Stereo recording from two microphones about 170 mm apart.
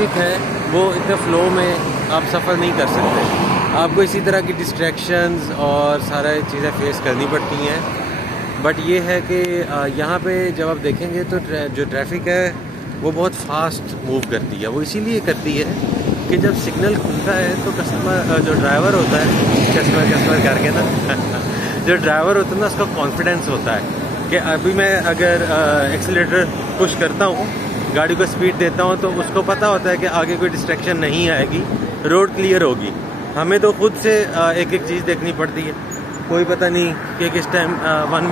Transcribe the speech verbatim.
है वो इतने फ़्लो में आप सफ़र नहीं कर सकते, आपको इसी तरह की डिस्ट्रैक्शंस और सारा चीज़ें फेस करनी पड़ती हैं। बट ये है कि यहाँ पे जब आप देखेंगे तो जो ट्रैफिक है वो बहुत फास्ट मूव करती है। वो इसीलिए करती है कि जब सिग्नल खुलता है तो कस्टमर जो ड्राइवर होता है, कस्टमर कस्टमर करके ना जो ड्राइवर होता है ना उसका कॉन्फिडेंस होता है कि अभी मैं अगर एक्सीलेटर पुश करता हूँ, गाड़ी को स्पीड देता हूँ, तो उसको पता होता है कि आगे कोई डिस्ट्रैक्शन नहीं आएगी, रोड क्लियर होगी। हमें तो खुद से एक एक चीज़ देखनी पड़ती है, कोई पता नहीं कि किस टाइम वन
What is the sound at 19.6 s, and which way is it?
Speech, 90° right.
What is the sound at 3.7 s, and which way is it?
Speech, 5° right (ahead or behind).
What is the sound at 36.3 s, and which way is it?
Speech, 20° right (ahead or behind).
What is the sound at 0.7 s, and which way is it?
Speech, 10° right (ahead or behind).